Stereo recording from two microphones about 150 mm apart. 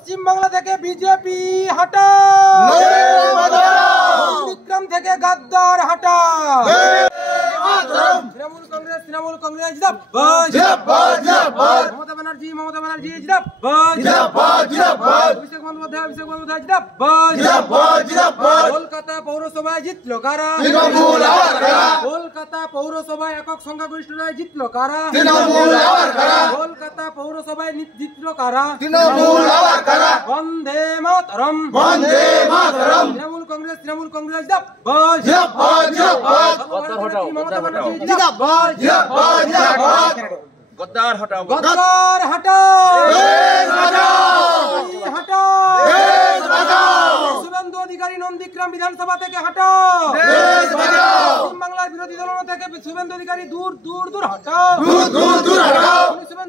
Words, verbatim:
পশ্চিমবাংলা থেকে বিজেপি হটাও, বিক্রম থেকে গাদ্দার হটাও। তৃণমূল কংগ্রেস তৃণমূল কংগ্রেস জিন্দাবাদ জিন্দাবাদ জিন্দাবাদ। মমতা ব্যানার্জি মমতা ব্যানার্জি জিন্দাবাদ জিন্দাবাদ জিন্দাবাদ। অভিষেক বন্দ্যোপাধ্যায় অভিষেক বন্দ্যোপাধ্যায় জিন্দাবাদ জিন্দাবাদ জিন্দাবাদ। কলকাতা পৌরসভায় জিতলো কারা? তৃণমূল। আবার কারা? কলকাতা পৌরসভায় একক সংখ্যাগরিষ্ঠতায় জিতলো কারা? তৃণমূল। আবার কারা? কলকাতা পৌরসভায় জিতলো কারা? তৃণমূল। আবার কারা? বন্দে মাতরম বন্দে মাতরম। তৃণমূল কংগ্রেস তৃণমূল কংগ্রেস জিন্দাবাদ জিন্দাবাদ জিন্দাবাদ। মমতা ব্যানার্জি জিন্দাবাদ জিন্দাবাদ জিন্দাবাদ। গদ্দার হটাও গদ্দার হটাও হটাও হটাও। শুভেন্দু অধিকারী নন্দীগ্রাম বিধানসভা থেকে হটাও। পশ্চিমবাংলার বিরোধী দল থেকে শুভেন্দু অধিকারী দূর দূর দূর হটাও দূর দূর দূর হটাও।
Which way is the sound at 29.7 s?
Centre (ahead or behind).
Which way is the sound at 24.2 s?
15° left (ahead or behind).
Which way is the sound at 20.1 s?
15° left (ahead or behind).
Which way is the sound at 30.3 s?
15° left (ahead or behind).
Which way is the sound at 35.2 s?
5° left (ahead or behind).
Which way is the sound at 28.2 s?
15° left (ahead or behind).